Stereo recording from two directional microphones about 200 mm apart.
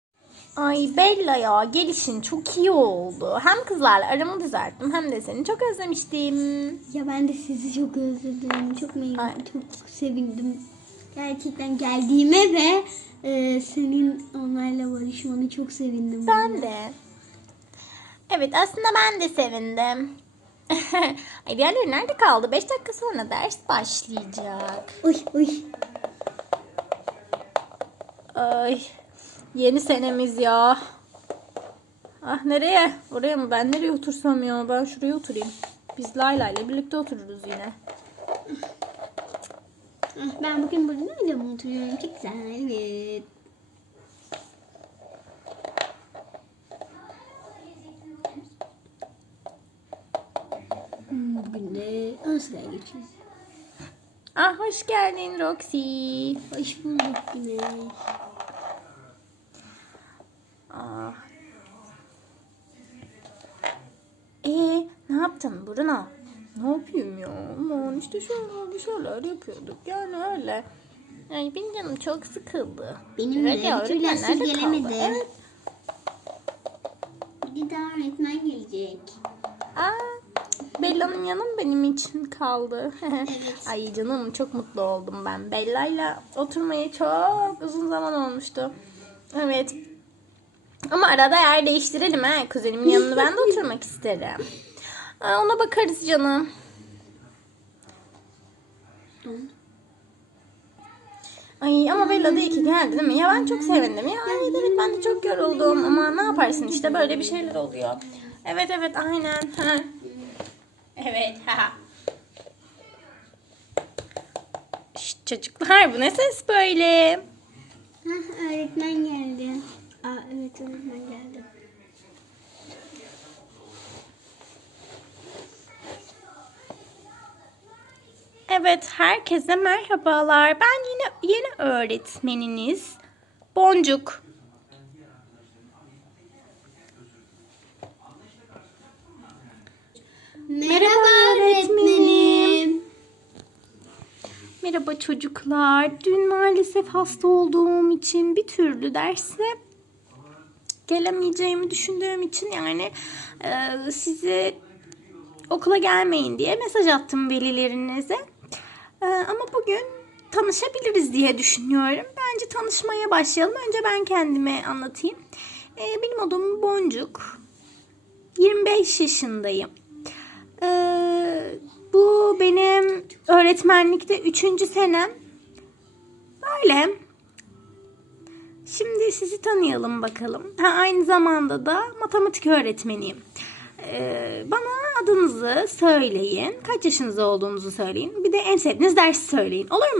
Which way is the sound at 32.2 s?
15° right (ahead or behind).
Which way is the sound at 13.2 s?
15° left (ahead or behind).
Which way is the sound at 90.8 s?
10° right (ahead or behind).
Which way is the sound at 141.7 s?
20° right (ahead or behind).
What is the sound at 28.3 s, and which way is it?
Speech, 15° right (ahead or behind).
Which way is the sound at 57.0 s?
35° right (ahead or behind).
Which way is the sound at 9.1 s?
10° right (ahead or behind).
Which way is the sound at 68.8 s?
10° right (ahead or behind).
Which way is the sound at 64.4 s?
15° right (ahead or behind).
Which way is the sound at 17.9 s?
10° right (ahead or behind).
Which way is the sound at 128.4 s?
Centre (ahead or behind).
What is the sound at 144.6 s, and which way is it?
A woman's voice, centre (ahead or behind).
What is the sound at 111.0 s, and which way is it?
A woman's voice, 20° right (ahead or behind).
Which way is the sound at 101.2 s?
15° right (ahead or behind).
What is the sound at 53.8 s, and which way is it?
A woman's voice, 5° right (ahead or behind).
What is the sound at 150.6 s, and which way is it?
A woman's voice, 15° left (ahead or behind).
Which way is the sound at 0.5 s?
10° right (ahead or behind).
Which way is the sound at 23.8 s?
15° right (ahead or behind).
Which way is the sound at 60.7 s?
10° right (ahead or behind).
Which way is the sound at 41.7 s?
50° left (ahead or behind).